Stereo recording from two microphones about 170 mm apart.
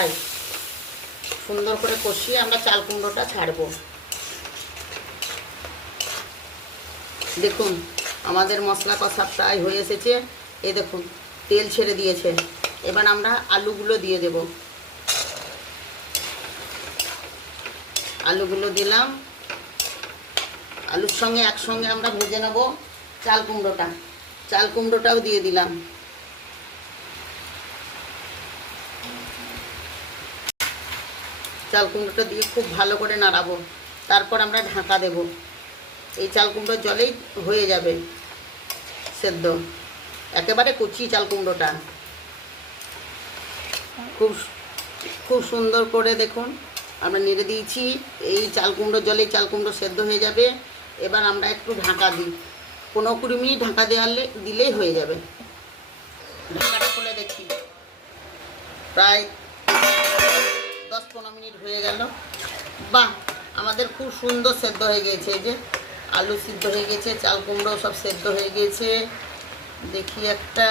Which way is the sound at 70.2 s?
35° left (ahead or behind).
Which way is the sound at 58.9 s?
40° left (ahead or behind).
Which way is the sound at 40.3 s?
40° left (ahead or behind).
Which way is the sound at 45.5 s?
40° left (ahead or behind).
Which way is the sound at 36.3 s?
45° left (ahead or behind).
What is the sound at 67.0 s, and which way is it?
A woman's voice, 40° left (ahead or behind).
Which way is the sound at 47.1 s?
45° left (ahead or behind).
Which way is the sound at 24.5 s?
50° left (ahead or behind).